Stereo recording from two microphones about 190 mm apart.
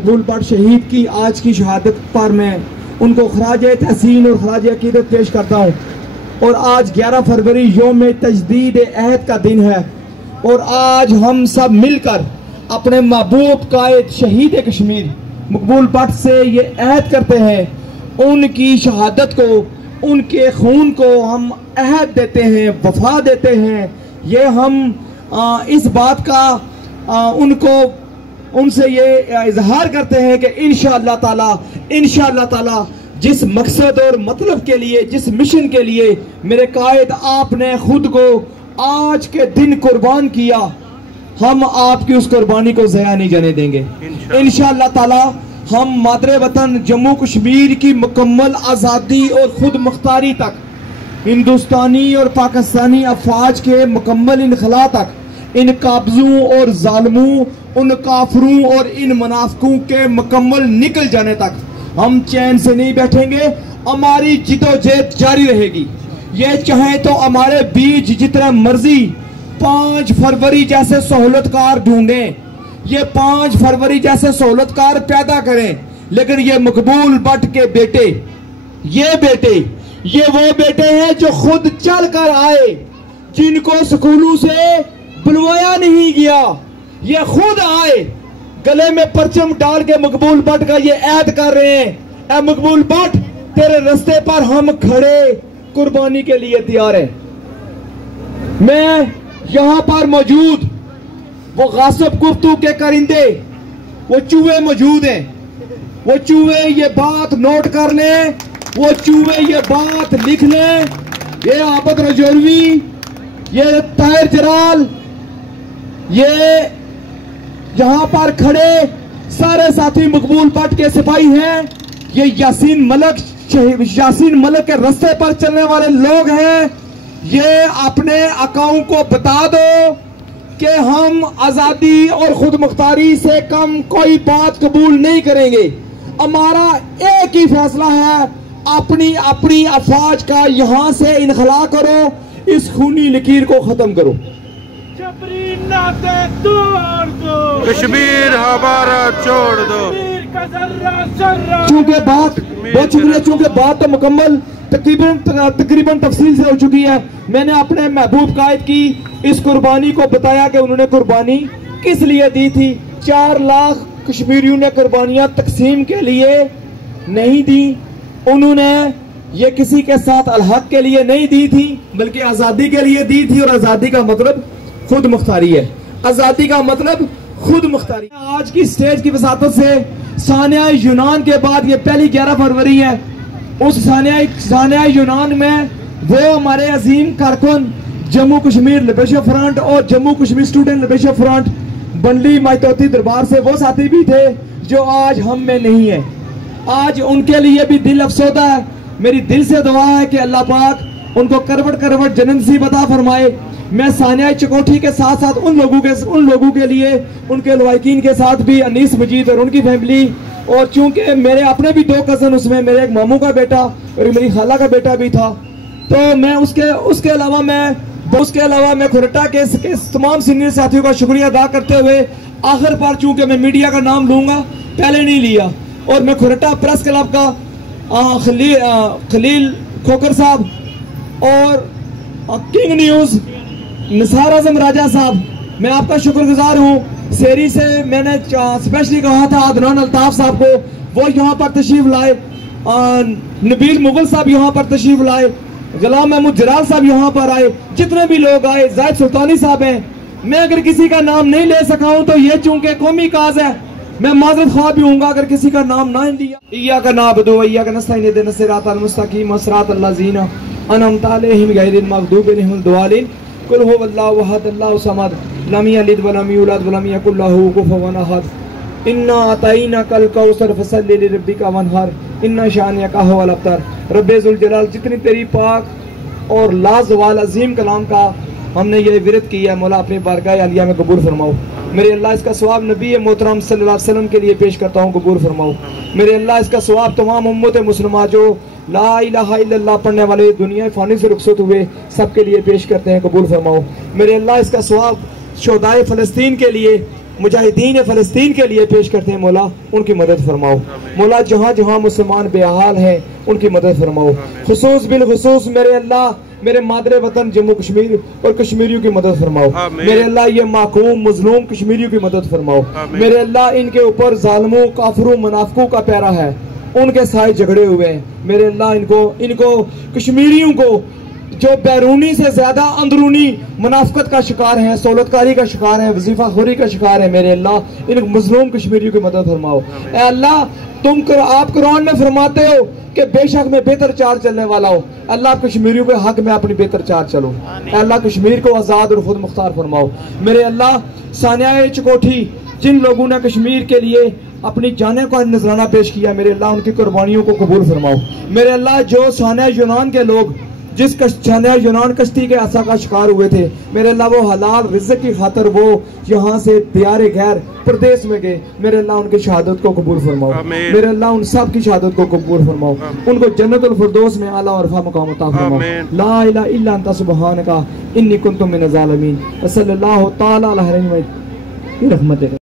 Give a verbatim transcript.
बुलबुल शहीद की आज की शहादत पर मैं उनको खराजे तहसीन और खराजे अकीदत पेश करता हूँ। और आज ग्यारह फरवरी यौम तजदीद अहद का दिन है और आज हम सब मिलकर अपने महबूब कायद शहीद कश्मीर मकबूल भट्ट से ये अहद करते हैं, उनकी शहादत को, उनके खून को हम अहद देते हैं, वफा देते हैं। ये हम आ, इस बात का आ, उनको उनसे ये इजहार करते हैं कि इंशाअल्लाह ताला इंशाअल्लाह ताला जिस मकसद और मतलब के लिए, जिस मिशन के लिए मेरे कायद आपने खुद को आज के दिन कुर्बान किया, हम आपकी उस कुर्बानी को ज़या नहीं जाने देंगे। इंशाअल्लाह ताला हम मादरे वतन जम्मू कश्मीर की मुकम्मल आज़ादी और खुद मुख्तारी तक, हिंदुस्तानी और पाकिस्तानी अफवाज के मुकम्मल इनखला तक, इन काब्जों और जालमों, उन काफरों और इन मुनाफिकों के मुकम्मल निकल जाने तक हम चैन से नहीं बैठेंगे। हमारी जिदोजहद जारी रहेगी। ये चाहे तो हमारे बीच जितना मर्जी पाँच फरवरी जैसे सहूलतकार ढूंढें, ये पाँच फरवरी जैसे सहूलतकार पैदा करें, लेकिन ये मकबूल भट्ट के बेटे, ये बेटे ये वो बेटे हैं जो खुद चल कर आए, जिनको स्कूलों से बुलवाया नहीं गया, ये खुद आए, गले में परचम डाल के मकबूल भट्ट का ये ऐद कर रहे हैं, ए मकबूल भट्ट तेरे रास्ते पर हम खड़े कुर्बानी के लिए तैयार हैं। मैं यहां पर मौजूद वो गासिब गुफ्तू के करिंदे, वो चूहे मौजूद हैं, वो चूहे ये बात नोट कर लें, वो चूहे ये बात लिख लें। ये आबद रजौरी, ये ताहिर जलाल, ये यहां पर खड़े सारे साथी मकबूल भट्ट के सिपाही हैं। ये यासीन मलिक यासीन मलिक के रास्ते पर चलने वाले लोग हैं। ये अपने अकाउंट को बता दो कि हम आजादी और खुद मुख्तारी से कम कोई बात कबूल नहीं करेंगे। हमारा एक ही फैसला है, अपनी अपनी अफवाज का यहां से इनखला करो, इस खूनी लकीर को खत्म करो। कश्मीर हमारा छोड़ दो। चूंकि बात बहुत शुक्रिया, चूंकि बात तो मुकम्मल तकरीबन तकरीबन तफसील से हो चुकी है। मैंने अपने महबूब कायद की इस कुर्बानी को बताया कि उन्होंने कुर्बानी किस लिए दी थी। चार लाख कश्मीरियों ने कुर्बानियां तकसीम के लिए नहीं दी, उन्होंने ये किसी के साथ अलहक के लिए नहीं दी थी, बल्कि आज़ादी के लिए दी थी। और आज़ादी का मतलब खुद मुख्तारी है, आज़ादी का मतलब खुद मुख्तारी। आज की स्टेज की वसातत से सानिया यूनान के बाद ये पहली ग्यारह फरवरी है। उस सानिया सानिया यूनान में वो हमारे अजीम कारकुन जम्मू कश्मीर लिबरेशन फ्रंट और Jammu Kashmir student liberation front बंडली माइतोती दरबार से वो साथी भी थे जो आज हम में नहीं है। आज उनके लिए भी दिल अफसोदा है। मेरी दिल से दुआ है कि अल्लाह पाक उनको करवट करवट जन्नत नसीब अता फरमाए। मैं सानिया चकोठी के साथ साथ उन लोगों के उन लोगों के लिए उनके लवाकिन के साथ भी अनीस मजीद और उनकी फैमिली, और चूंकि मेरे अपने भी दो कज़न, उसमें मेरे एक मामू का बेटा और मेरी खाला का बेटा भी था, तो मैं उसके उसके अलावा मैं उसके अलावा मैं खुरटा के, के तमाम सीनियर साथियों का शुक्रिया अदा करते हुए आखिर पर, चूंकि मैं मीडिया का नाम लूँगा, पहले नहीं लिया, और मैं खुरटा प्रेस क्लब का आ, खली, आ, खलील खोकर साहब और आ, किंग न्यूज़ निसार आजम राजा साहब, मैं आपका शुक्रगुजार हूँ। सेरी से मैंने स्पेशली कहा था अदनान अल्ताफ साहब को, वो यहाँ पर तशरीफ लाए, नबील मुगल साहब यहाँ पर तशरीफ लाए, गुलाम महमूद जलाल साहब यहाँ पर आए, जितने भी लोग आए, जायद सुल्तानी साहब हैं। मैं अगर किसी का नाम नहीं ले सका हूँ तो ये चूंकि कौमी काज है, मैं माजरत ख्वाह भी हूँगा अगर किसी का नाम ना लिया। इय्या का नाबुदु व इय्या का नस्तईन इहदिना सिरातल मुस्तकीम सिरातल लज़ीना अनअमता अलैहिम गैरिल मग़दूबि अलैहिम वलद्दालिन कुल हुवल्लाहु अहद अल्लाहु समद लम यलिद व लम यूलद व लम यकुल लहू कुफुवन अहद इन्ना अतईनाकल कौसर फसल्लि लिरब्बिका वनहर इन्ना शानिअका हुवल अब्तर। रब्बे ज़ुल जलाल, जितनी तेरी पाक और लाज़वाल अजीम कलाम का हमने ये विरद किया है, मौला अपनी बारगाह आलिया में कबूल फरमाओ। मेरे अल्लाह इसका सवाब नबी मोहतरम सल्लल्लाहु अलैहि वसल्लम के लिए पेश करता हूँ, कबूल फरमाओ। मेरे अल्लाह इसका सवाब तमाम उम्मत मुस्लिमा जो ला इलाहा इल्लल्लाह पढ़ने वाले दुनिया फ़ानी से रुखसत हुए सबके लिए पेश करते हैं, कबूल फरमाओ। मेरे अल्लाह इसका सवाब शोहदाए फ़लस्तीन के लिए, मुजाहिदीन फ़लस्तीन के लिए पेश करते हैं, मौला उनकी मदद फरमाओ। मौला जहाँ जहाँ मुसलमान बेहाल हैं उनकी मदद फरमाओ। खुसूस बिल खुसूस मेरे अल्लाह मेरे मादरे वतन जम्मू कश्मीर और कश्मीरियों की मदद फरमाओ। मेरे अल्लाह ये माकूम मजलूम कश्मीरियों की मदद फरमाओ। मेरे अल्लाह इनके ऊपर जालिमों काफिरों मुनाफिकों का पैरा है, उनके साए झगड़े हुए हैं। मेरे अल्लाह इनको इनको कश्मीरियों को जो बैरूनी से ज्यादा अंदरूनी मुनाफिकत का शिकार है, सहूलतकारी का शिकार है, वजीफा खोरी का शिकार है, मेरे अल्लाह इन मजलूम कश्मीरियों की मदद फरमाओ। ए अल्लाह तुम कर, आप कुरान में फरमाते हो कि बेशक मैं बेहतर चाल चलने वाला हूँ। अल्लाह कश्मीरियों के हक में अपनी बेहतर चाल चलो। अल्लाह कश्मीर को आज़ाद और खुद मुख्तार फरमाओ। मेरे अल्लाह सानिया चकोठी जिन लोगों ने कश्मीर के लिए अपनी जाने का नजराना पेश किया, मेरे अल्लाह उनकी कुर्बानियों को कबूल फरमाओ। मेरे अल्लाह जो सानिया यूनान के लोग जिस सानिया यूनान कश्ती के आसा का शिकार हुए थे, मेरे अल्लाह वो हलाल रिज़्क़ की खातर वो यहाँ से दियारे गैर प्रदेश में गए, मेरे अल्लाह उनकी शहादत को कबूल फरमाओ। मेरे अल्लाह उन सब की शहादत को कबूल फरमाओ, उनको जन्नतुल फिरदौस में आला और रफ़ा मकाम अता फरमाओ। ला इलाहा इल्ला अंता सुब्हानका इन्नी कुन्तु मिनज़ ज़ालिमीन। सल्लल्लाहु तआला अलैहि व सल्लम।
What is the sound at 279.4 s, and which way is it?
Speech, 45° right (ahead or behind).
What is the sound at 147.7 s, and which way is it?
Speech, 10° right (ahead or behind).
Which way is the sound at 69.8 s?
45° right (ahead or behind).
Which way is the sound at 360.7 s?
50° right (ahead or behind).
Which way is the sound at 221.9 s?
40° right (ahead or behind).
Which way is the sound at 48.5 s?
30° right (ahead or behind).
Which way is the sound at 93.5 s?
40° right (ahead or behind).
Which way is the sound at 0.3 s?
55° right (ahead or behind).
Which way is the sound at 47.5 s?
55° right (ahead or behind).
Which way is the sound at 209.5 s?
55° right (ahead or behind).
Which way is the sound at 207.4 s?
50° right (ahead or behind).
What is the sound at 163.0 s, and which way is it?
Speech, 50° right (ahead or behind).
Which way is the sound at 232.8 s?
50° right (ahead or behind).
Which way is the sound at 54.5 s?
50° right (ahead or behind).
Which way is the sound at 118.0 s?
55° right (ahead or behind).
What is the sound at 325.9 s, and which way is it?
A man's voice, 50° right (ahead or behind).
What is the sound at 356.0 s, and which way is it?
A man's voice, 55° right (ahead or behind).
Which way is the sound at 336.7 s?
35° right (ahead or behind).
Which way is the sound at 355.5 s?
40° right (ahead or behind).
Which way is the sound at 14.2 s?
10° right (ahead or behind).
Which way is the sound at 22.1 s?
50° right (ahead or behind).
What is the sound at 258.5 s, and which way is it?
A man's voice, 40° right (ahead or behind).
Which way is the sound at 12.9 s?
40° right (ahead or behind).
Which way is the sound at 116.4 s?
55° right (ahead or behind).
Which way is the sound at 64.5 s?
50° right (ahead or behind).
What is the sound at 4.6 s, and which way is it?
Speech, 50° right (ahead or behind).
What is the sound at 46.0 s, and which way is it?
Speech, 50° right (ahead or behind).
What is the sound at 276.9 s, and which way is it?
A man's voice, 40° right (ahead or behind).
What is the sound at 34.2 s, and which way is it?
Speech, 30° right (ahead or behind).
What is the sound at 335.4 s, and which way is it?
A man's voice, 50° right (ahead or behind).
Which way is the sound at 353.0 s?
50° right (ahead or behind).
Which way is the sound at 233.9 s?
50° right (ahead or behind).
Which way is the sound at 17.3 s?
15° right (ahead or behind).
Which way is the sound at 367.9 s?
50° right (ahead or behind).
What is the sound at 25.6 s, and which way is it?
Speech, 45° right (ahead or behind).